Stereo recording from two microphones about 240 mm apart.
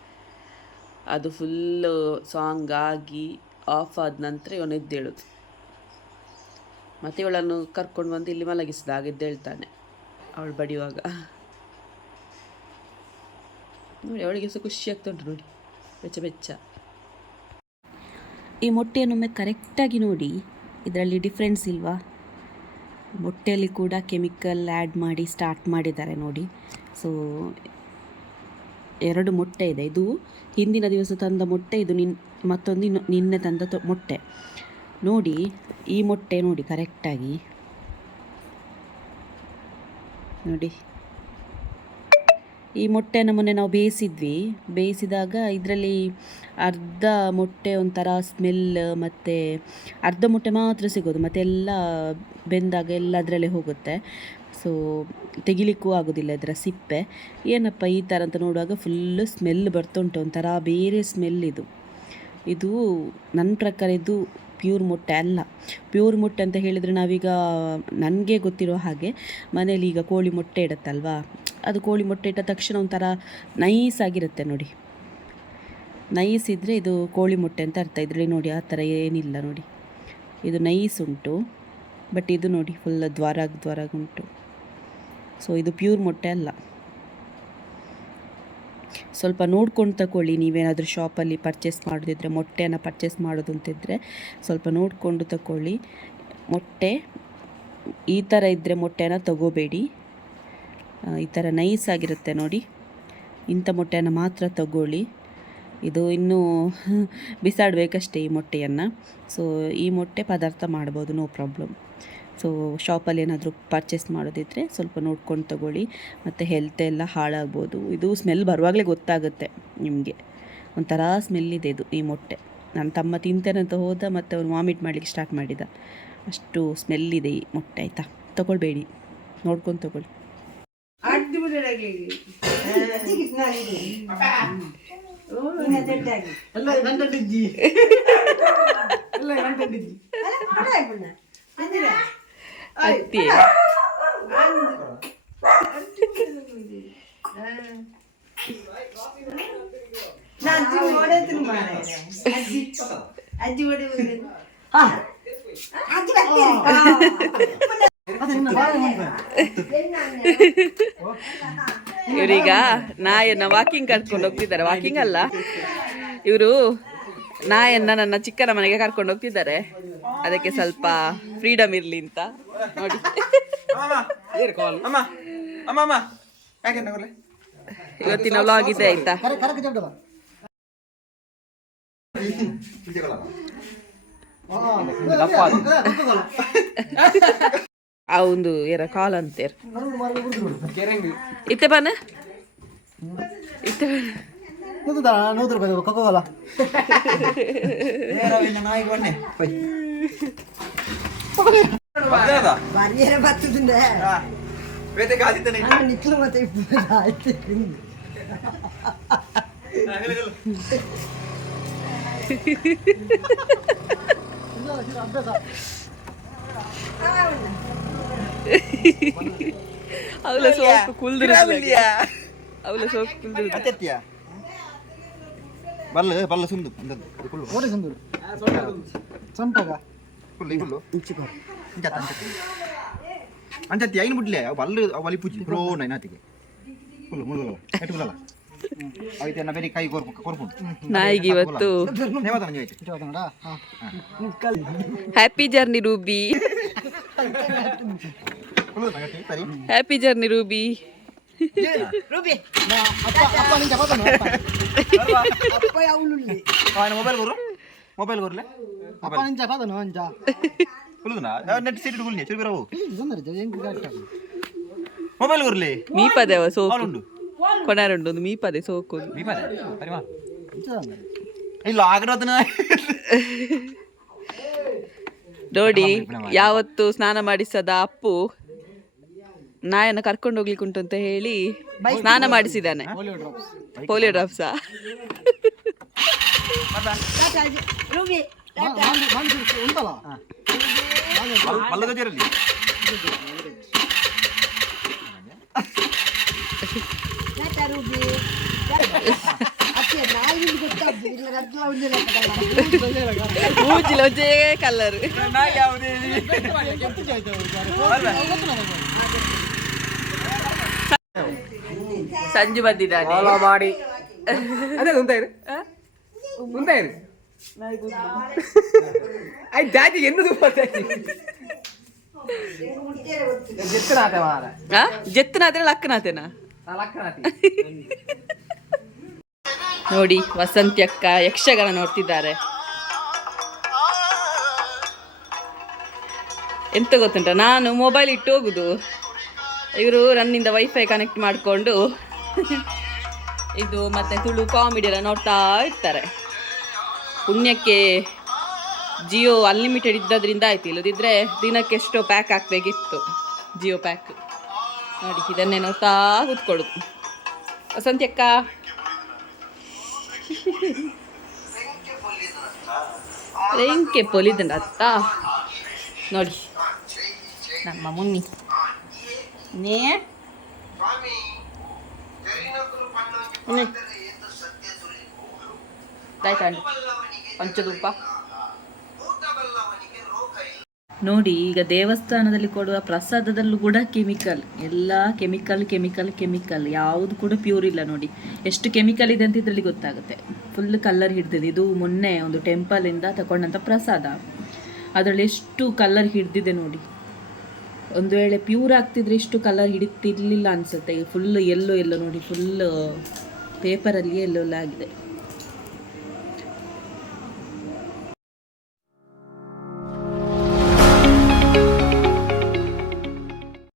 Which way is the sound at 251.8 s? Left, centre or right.
Centre.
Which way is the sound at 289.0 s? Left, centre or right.
Centre.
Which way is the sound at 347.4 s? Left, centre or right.
Centre.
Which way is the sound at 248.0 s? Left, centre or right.
Centre.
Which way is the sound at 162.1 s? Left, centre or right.
Centre.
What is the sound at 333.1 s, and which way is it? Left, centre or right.
Music, centre.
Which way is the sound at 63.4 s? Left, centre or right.
Centre.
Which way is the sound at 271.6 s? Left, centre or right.
Centre.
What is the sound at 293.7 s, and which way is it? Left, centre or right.
Engine starting, centre.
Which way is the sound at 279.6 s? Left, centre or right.
Centre.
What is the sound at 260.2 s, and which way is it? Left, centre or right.
A man's voice, centre.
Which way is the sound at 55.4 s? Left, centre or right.
Centre.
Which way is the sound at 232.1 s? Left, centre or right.
Centre.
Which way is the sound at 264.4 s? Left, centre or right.
Centre.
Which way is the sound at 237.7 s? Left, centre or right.
Centre.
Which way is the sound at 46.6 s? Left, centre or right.
Centre.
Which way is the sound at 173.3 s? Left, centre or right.
Centre.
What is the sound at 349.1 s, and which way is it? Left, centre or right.
Speech, centre.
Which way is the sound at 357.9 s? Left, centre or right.
Centre.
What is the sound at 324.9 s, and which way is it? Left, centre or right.
Speech, centre.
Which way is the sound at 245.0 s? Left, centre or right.
Centre.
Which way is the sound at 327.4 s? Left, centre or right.
Centre.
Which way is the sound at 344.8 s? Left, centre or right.
Centre.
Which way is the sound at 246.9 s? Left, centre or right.
Right.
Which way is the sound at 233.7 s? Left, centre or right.
Centre.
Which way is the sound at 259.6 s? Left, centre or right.
Centre.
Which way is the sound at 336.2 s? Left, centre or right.
Centre.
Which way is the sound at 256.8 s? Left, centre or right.
Centre.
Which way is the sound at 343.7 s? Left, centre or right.
Centre.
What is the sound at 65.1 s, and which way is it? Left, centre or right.
Speech, centre.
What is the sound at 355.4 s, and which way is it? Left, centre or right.
Speech, centre.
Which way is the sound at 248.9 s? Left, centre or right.
Centre.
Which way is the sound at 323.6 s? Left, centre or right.
Centre.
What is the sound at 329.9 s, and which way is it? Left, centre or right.
Speech, centre.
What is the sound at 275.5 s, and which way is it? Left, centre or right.
A man's voice, centre.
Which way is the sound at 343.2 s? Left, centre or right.
Centre.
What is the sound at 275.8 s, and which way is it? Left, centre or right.
Speech, centre.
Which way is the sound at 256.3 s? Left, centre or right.
Centre.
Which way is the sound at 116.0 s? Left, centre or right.
Centre.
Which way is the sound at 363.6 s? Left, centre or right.
Centre.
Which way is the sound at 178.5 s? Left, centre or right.
Centre.